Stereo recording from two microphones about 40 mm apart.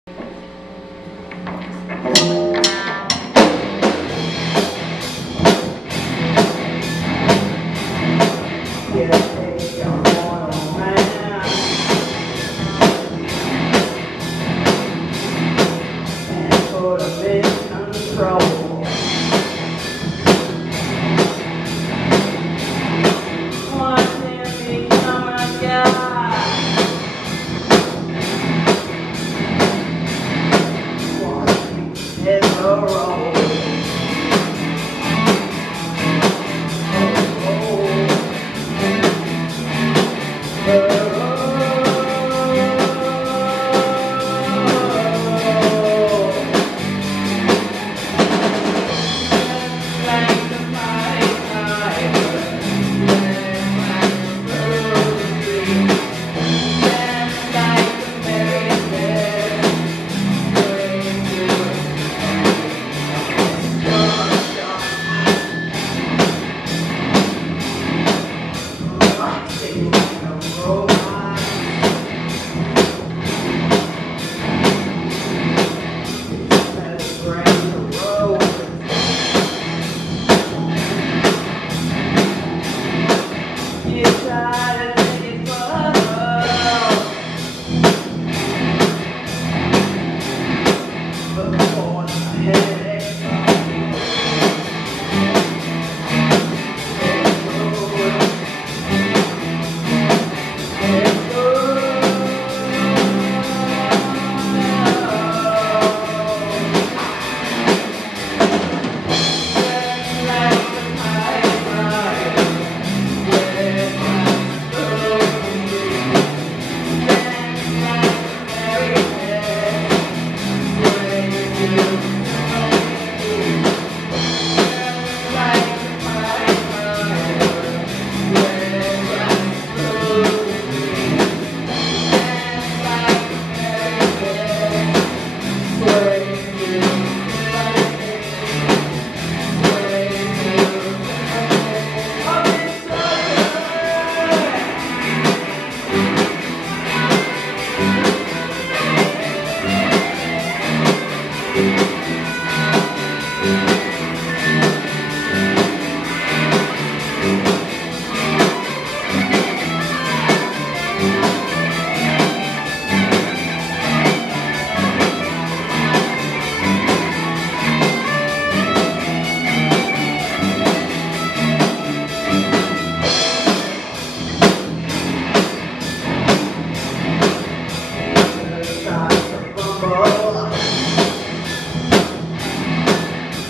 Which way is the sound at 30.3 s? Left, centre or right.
Centre.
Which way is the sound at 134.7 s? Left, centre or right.
Centre.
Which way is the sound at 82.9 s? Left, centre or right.
Centre.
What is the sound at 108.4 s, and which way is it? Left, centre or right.
Music, centre.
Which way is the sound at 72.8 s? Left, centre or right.
Centre.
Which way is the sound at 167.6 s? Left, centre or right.
Centre.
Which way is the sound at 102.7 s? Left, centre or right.
Centre.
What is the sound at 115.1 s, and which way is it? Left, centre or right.
Music, centre.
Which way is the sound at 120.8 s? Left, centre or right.
Centre.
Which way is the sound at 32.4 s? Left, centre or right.
Centre.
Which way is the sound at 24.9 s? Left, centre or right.
Centre.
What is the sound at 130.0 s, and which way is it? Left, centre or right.
Music, centre.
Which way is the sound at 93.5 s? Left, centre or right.
Centre.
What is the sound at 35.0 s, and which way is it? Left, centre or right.
Music, centre.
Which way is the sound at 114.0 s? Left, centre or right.
Centre.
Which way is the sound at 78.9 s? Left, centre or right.
Centre.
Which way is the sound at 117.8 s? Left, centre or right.
Centre.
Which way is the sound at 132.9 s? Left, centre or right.
Centre.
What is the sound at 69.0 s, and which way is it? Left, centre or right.
Music, centre.